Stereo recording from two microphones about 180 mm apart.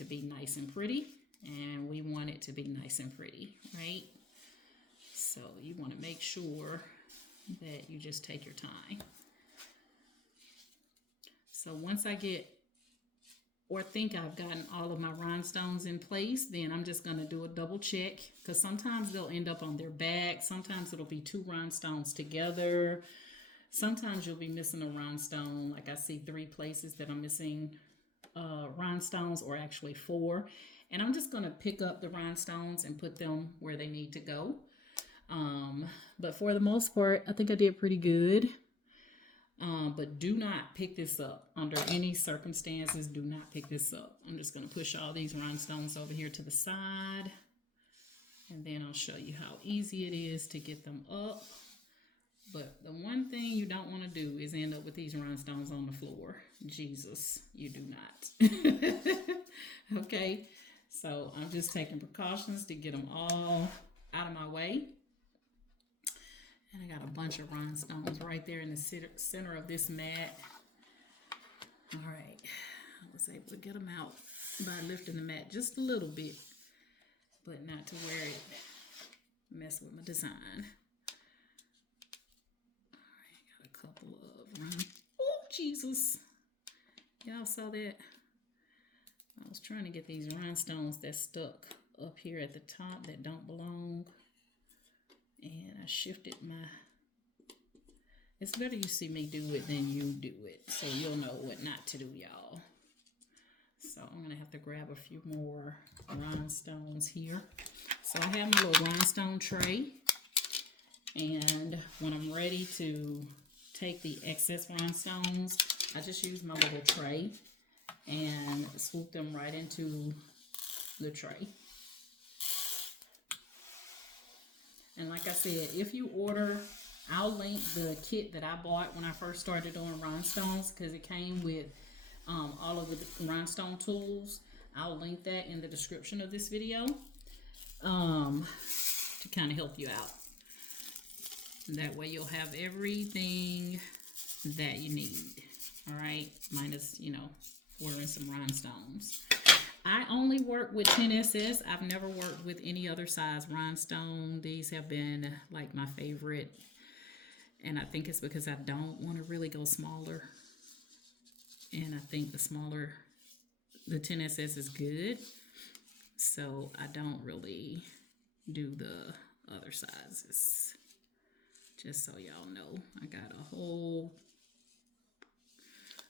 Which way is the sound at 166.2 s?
60° left (ahead or behind).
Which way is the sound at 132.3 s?
55° left (ahead or behind).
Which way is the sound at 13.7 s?
55° left (ahead or behind).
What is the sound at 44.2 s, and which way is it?
Speech, 45° left (ahead or behind).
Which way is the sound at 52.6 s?
60° left (ahead or behind).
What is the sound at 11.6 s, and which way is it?
Speech, 50° left (ahead or behind).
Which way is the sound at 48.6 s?
45° left (ahead or behind).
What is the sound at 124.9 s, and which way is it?
Speech, 60° left (ahead or behind).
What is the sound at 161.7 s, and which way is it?
Speech, 65° left (ahead or behind).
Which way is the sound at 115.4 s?
30° left (ahead or behind).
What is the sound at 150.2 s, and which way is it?
Speech, 60° left (ahead or behind).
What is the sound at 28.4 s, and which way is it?
A woman's voice, 40° left (ahead or behind).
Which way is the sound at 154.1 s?
60° left (ahead or behind).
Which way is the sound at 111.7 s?
40° left (ahead or behind).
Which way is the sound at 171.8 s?
65° left (ahead or behind).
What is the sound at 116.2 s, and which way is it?
Speech, 30° left (ahead or behind).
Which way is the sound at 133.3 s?
55° left (ahead or behind).